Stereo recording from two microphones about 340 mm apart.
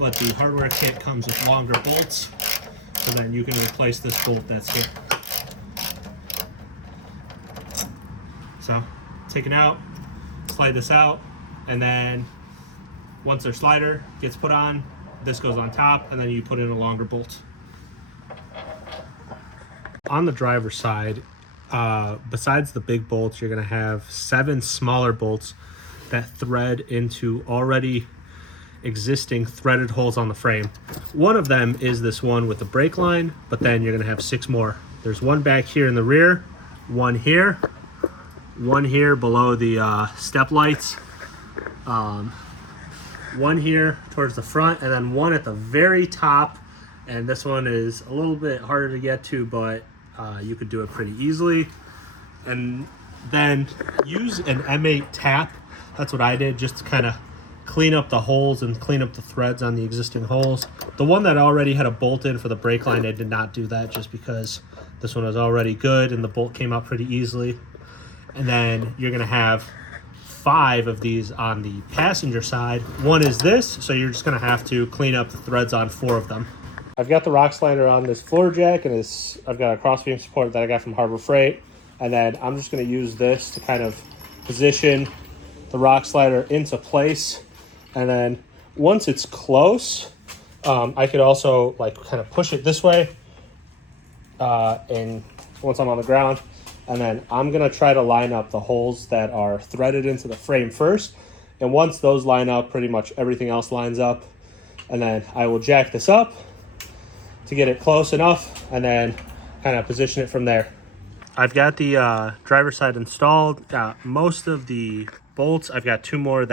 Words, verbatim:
But the hardware kit comes with longer bolts, so then you can replace this bolt that's here. So take it out, slide this out, and then once their slider gets put on, this goes on top, and then you put in a longer bolt. On the driver's side, uh, besides the big bolts, you're going to have seven smaller bolts that thread into already existing threaded holes on the frame. One of them is this one with the brake line, but then you're going to have six more. There's one back here in the rear, one here, one here below the uh, step lights, um, one here towards the front, and then one at the very top. And this one is a little bit harder to get to, but uh, you could do it pretty easily. And then use an M eight tap. That's what I did, just to kind of clean up the holes and clean up the threads on the existing holes. The one that already had a bolt in for the brake line, I did not do that just because this one was already good and the bolt came out pretty easily. And then you're going to have five of these on the passenger side. One is this, so you're just going to have to clean up the threads on four of them. I've got the rock slider on this floor jack, and this, I've got a crossbeam support that I got from Harbor Freight. And then I'm just going to use this to kind of position the rock slider into place. And then once it's close, um, I could also like kind of push it this way uh, and once I'm on the ground. And then I'm going to try to line up the holes that are threaded into the frame first. And once those line up, pretty much everything else lines up. And then I will jack this up to get it close enough and then kind of position it from there. I've got the uh, driver's side installed, got most of the bolts. I've got two more that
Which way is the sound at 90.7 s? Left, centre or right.
Centre.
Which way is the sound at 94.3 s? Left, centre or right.
Centre.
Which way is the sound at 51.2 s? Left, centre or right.
Centre.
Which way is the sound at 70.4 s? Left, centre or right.
Centre.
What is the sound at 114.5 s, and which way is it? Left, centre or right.
Speech, right.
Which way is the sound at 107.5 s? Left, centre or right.
Centre.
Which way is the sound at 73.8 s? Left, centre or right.
Right.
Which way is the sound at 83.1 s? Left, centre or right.
Centre.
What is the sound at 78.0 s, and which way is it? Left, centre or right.
Speech, centre.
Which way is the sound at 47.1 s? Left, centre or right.
Centre.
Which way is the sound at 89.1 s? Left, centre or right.
Centre.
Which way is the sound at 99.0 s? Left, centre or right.
Centre.